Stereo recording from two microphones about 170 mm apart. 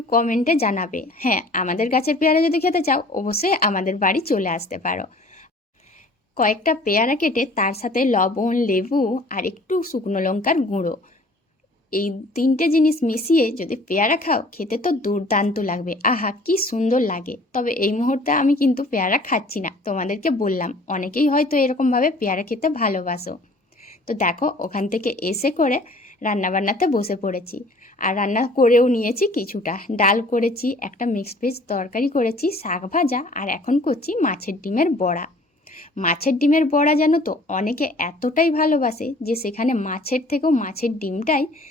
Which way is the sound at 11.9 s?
55° left (ahead or behind).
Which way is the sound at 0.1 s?
55° left (ahead or behind).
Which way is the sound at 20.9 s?
50° left (ahead or behind).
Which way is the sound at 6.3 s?
60° left (ahead or behind).